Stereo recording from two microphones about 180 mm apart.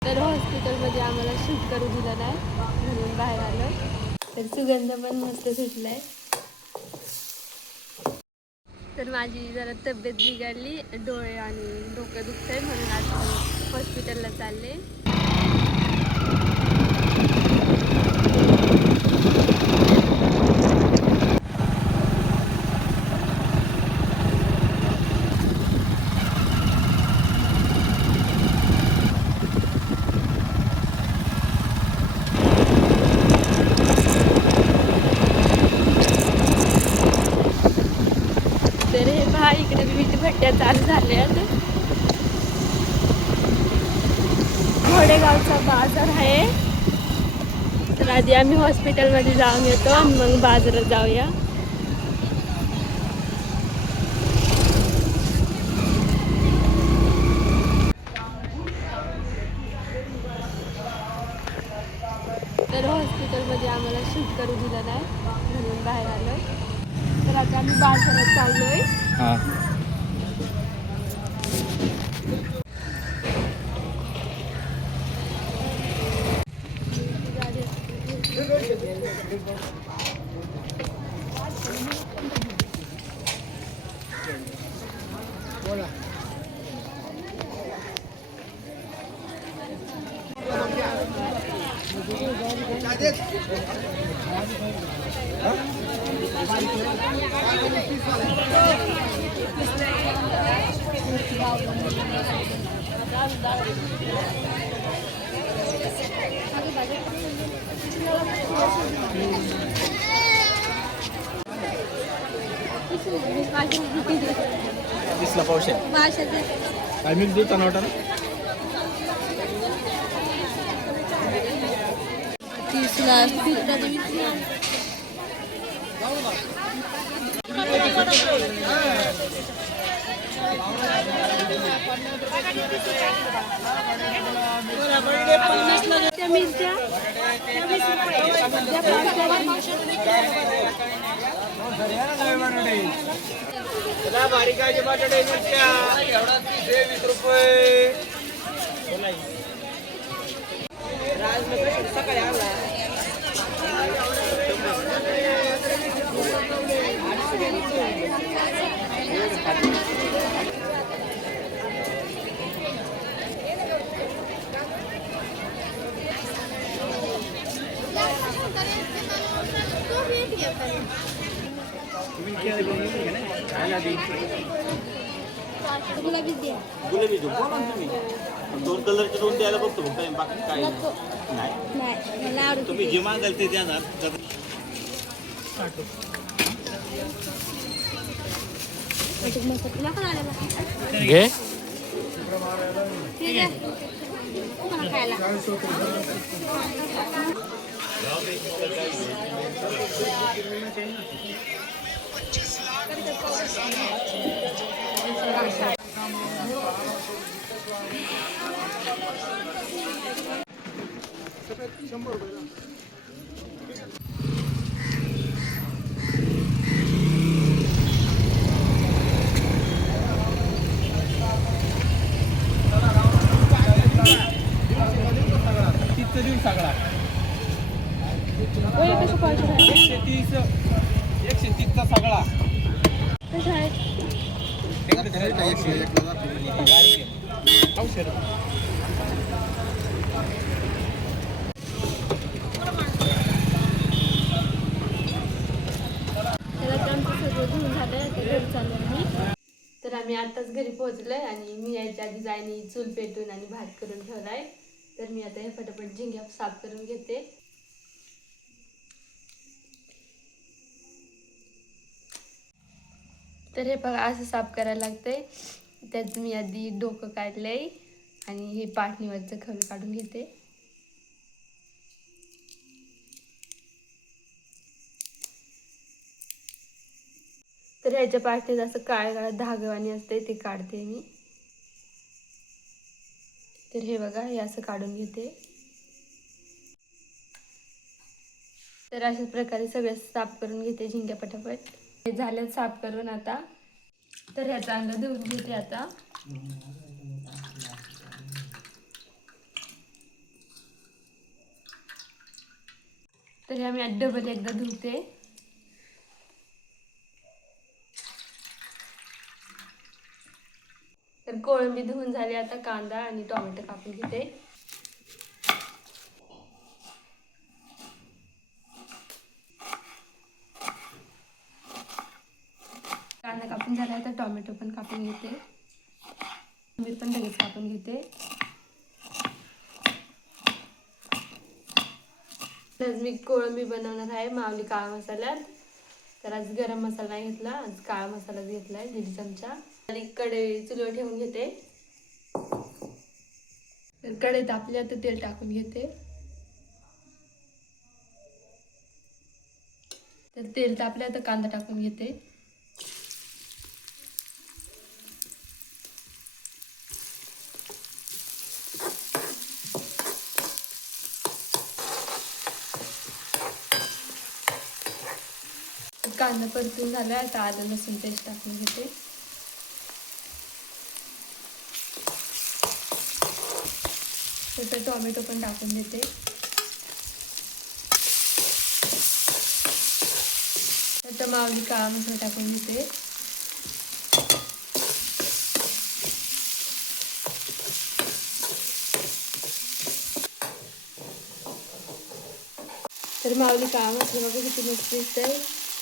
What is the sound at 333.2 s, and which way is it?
A woman's voice, 5° right (ahead or behind).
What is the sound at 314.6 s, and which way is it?
Crumpling, centre (ahead or behind).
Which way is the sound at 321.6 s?
5° right (ahead or behind).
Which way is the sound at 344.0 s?
45° left (ahead or behind).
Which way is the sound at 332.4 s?
5° right (ahead or behind).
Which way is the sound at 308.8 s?
20° left (ahead or behind).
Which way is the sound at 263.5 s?
Centre (ahead or behind).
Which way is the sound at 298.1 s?
Centre (ahead or behind).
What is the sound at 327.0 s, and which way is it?
Speech, 10° right (ahead or behind).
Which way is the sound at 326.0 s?
10° right (ahead or behind).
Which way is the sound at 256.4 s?
Centre (ahead or behind).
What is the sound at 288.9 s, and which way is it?
A woman's voice, 5° right (ahead or behind).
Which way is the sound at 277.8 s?
10° right (ahead or behind).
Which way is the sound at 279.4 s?
10° right (ahead or behind).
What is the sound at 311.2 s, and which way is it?
A woman's voice, 5° right (ahead or behind).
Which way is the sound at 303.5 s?
10° right (ahead or behind).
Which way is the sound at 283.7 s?
5° right (ahead or behind).